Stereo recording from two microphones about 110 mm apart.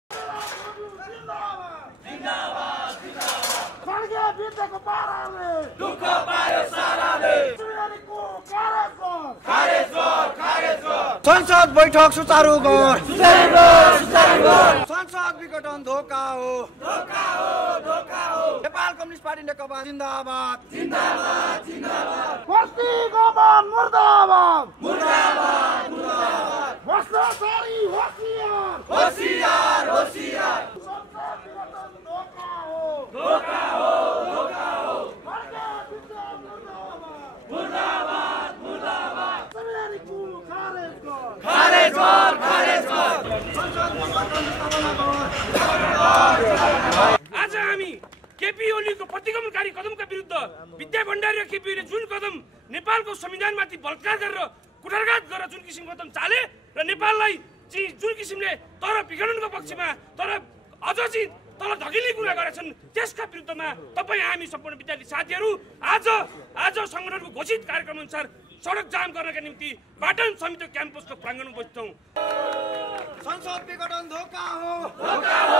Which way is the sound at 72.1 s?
40° right (ahead or behind).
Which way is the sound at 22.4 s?
45° right (ahead or behind).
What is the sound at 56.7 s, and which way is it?
A man's voice, centre (ahead or behind).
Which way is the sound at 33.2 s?
15° right (ahead or behind).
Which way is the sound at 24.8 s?
25° right (ahead or behind).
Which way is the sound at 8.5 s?
25° left (ahead or behind).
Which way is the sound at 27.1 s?
45° right (ahead or behind).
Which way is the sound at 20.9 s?
20° right (ahead or behind).